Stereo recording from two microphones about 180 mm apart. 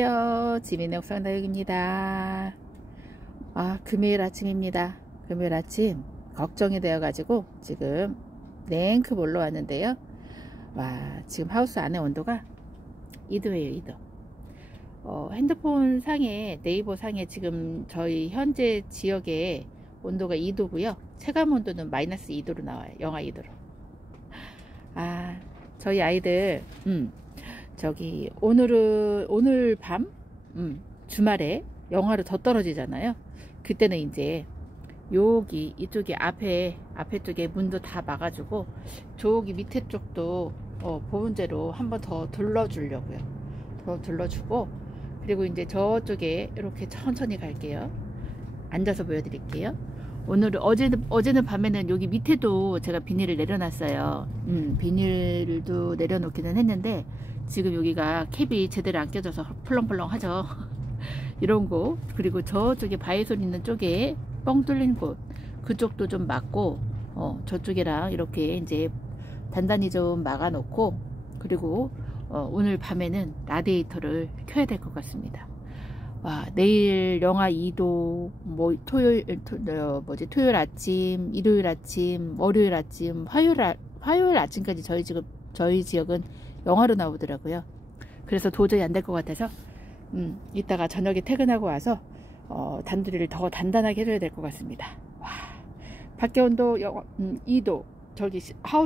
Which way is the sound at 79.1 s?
15° left (ahead or behind).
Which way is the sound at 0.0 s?
15° right (ahead or behind).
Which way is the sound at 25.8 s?
10° right (ahead or behind).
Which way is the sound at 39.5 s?
Centre (ahead or behind).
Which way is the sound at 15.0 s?
10° right (ahead or behind).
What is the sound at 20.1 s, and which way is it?
Speech, 5° right (ahead or behind).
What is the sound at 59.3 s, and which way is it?
A woman's voice, 5° right (ahead or behind).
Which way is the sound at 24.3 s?
5° right (ahead or behind).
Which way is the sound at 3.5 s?
15° right (ahead or behind).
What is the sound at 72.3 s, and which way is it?
A woman's voice, centre (ahead or behind).